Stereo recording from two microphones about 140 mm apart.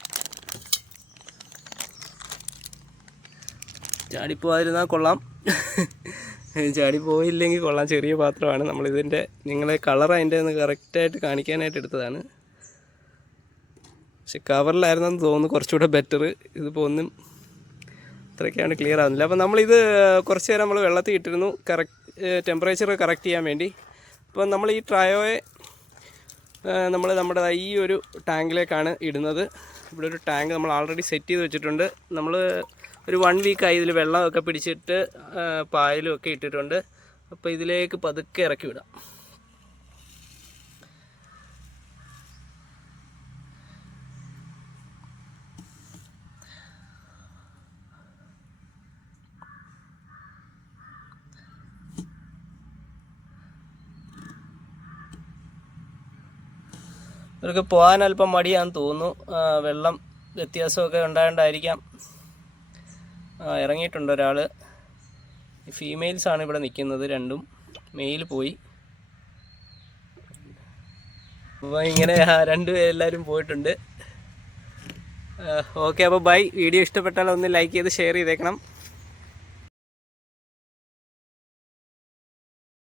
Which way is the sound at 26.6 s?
Centre (ahead or behind).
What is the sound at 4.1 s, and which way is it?
Speech, 10° right (ahead or behind).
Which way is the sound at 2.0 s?
30° left (ahead or behind).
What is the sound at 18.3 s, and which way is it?
Speech, 10° left (ahead or behind).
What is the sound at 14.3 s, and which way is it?
Speech, 5° left (ahead or behind).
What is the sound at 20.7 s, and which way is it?
Speech, centre (ahead or behind).